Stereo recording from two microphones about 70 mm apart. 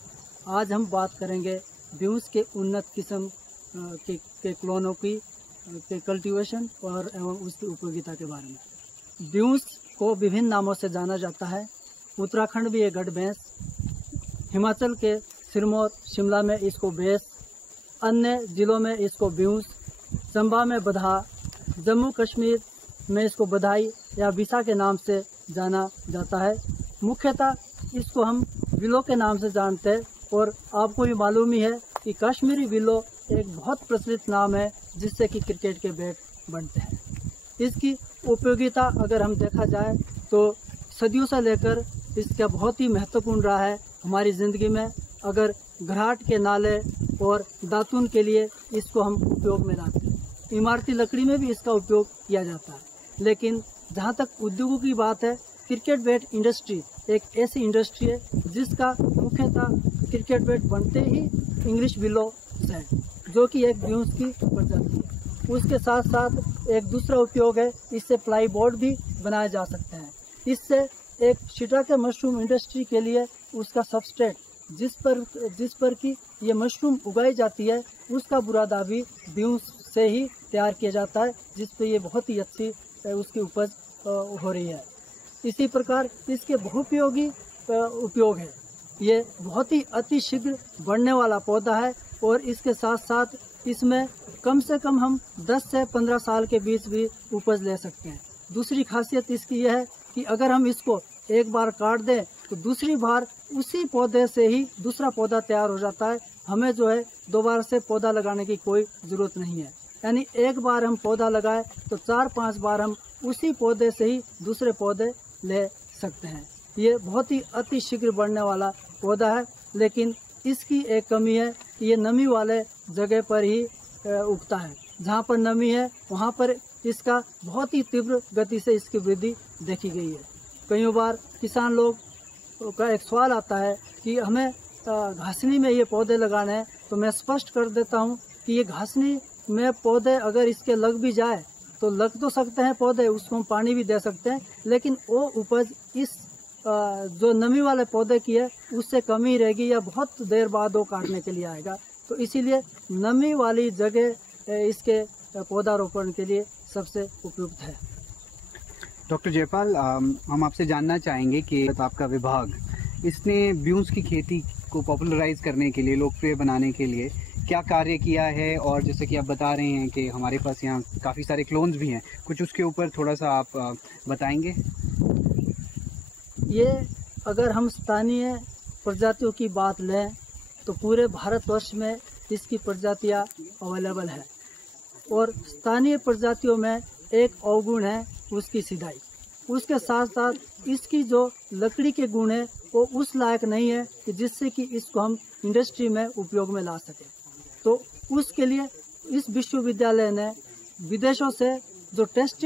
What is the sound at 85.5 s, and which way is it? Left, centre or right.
Speech, centre.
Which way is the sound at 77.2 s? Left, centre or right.
Left.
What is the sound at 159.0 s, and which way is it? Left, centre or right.
Speech, left.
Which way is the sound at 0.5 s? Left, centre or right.
Centre.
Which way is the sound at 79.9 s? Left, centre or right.
Left.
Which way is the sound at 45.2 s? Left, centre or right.
Centre.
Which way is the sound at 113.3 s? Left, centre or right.
Centre.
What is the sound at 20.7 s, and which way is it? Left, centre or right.
Speech, right.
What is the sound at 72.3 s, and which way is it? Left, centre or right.
Speech, centre.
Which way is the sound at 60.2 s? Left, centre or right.
Centre.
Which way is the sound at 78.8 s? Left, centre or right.
Centre.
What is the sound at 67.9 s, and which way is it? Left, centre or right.
Speech, centre.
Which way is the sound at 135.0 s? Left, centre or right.
Centre.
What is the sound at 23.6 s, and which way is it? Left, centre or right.
Speech, right.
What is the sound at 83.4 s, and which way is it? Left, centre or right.
Speech, left.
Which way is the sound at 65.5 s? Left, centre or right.
Centre.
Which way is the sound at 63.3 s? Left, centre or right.
Centre.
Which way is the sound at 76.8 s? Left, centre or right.
Left.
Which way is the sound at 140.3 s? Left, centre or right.
Centre.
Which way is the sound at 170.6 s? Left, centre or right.
Left.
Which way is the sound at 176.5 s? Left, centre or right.
Centre.